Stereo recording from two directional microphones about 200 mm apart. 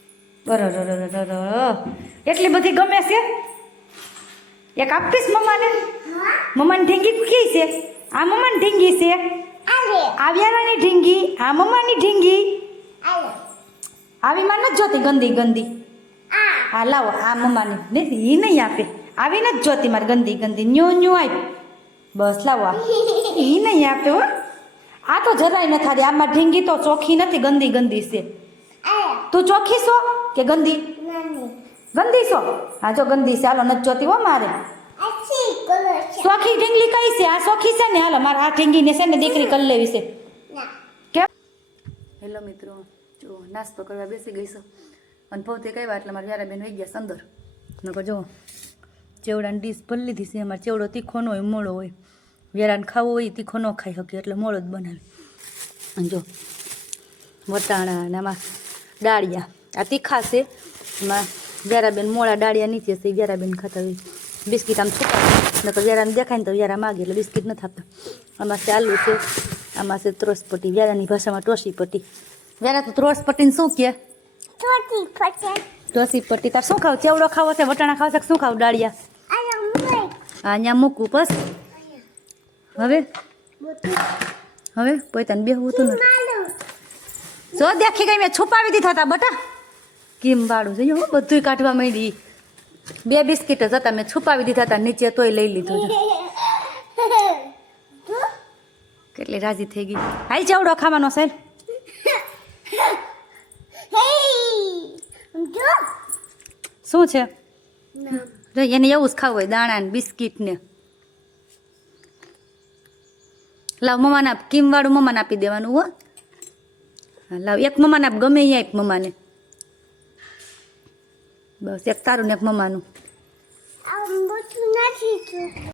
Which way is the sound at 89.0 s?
15° left (ahead or behind).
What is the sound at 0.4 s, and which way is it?
A woman's voice, 5° right (ahead or behind).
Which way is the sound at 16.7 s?
20° right (ahead or behind).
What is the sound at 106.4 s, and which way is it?
Typing, centre (ahead or behind).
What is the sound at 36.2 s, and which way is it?
A woman's voice, 20° right (ahead or behind).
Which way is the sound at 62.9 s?
10° left (ahead or behind).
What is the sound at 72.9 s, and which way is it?
A woman's voice, 10° right (ahead or behind).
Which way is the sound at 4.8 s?
5° right (ahead or behind).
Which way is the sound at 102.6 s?
35° right (ahead or behind).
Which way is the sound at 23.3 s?
15° right (ahead or behind).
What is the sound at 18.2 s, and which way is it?
A woman's voice, 10° right (ahead or behind).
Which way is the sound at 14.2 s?
15° right (ahead or behind).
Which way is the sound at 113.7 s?
Centre (ahead or behind).